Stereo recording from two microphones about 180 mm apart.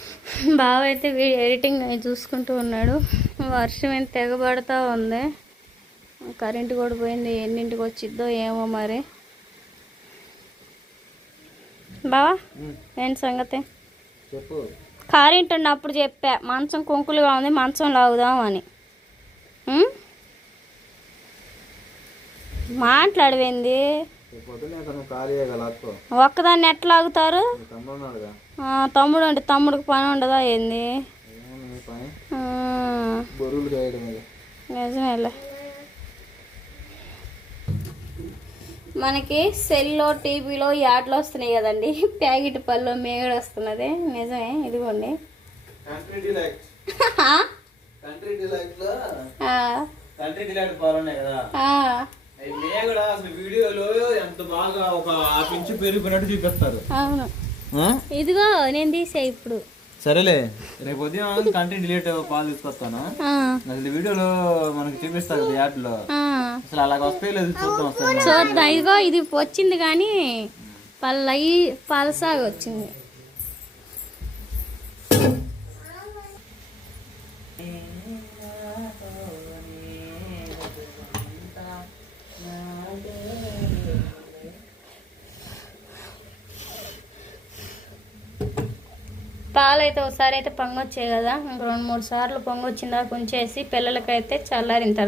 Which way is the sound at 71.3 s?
Centre (ahead or behind).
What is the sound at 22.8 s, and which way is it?
A woman's voice, 10° left (ahead or behind).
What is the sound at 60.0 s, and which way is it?
Speech, 40° left (ahead or behind).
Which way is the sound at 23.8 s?
10° left (ahead or behind).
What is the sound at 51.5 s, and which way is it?
A child's voice, 5° right (ahead or behind).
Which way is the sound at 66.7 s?
10° left (ahead or behind).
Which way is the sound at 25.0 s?
20° left (ahead or behind).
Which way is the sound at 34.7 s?
10° left (ahead or behind).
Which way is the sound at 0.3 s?
10° left (ahead or behind).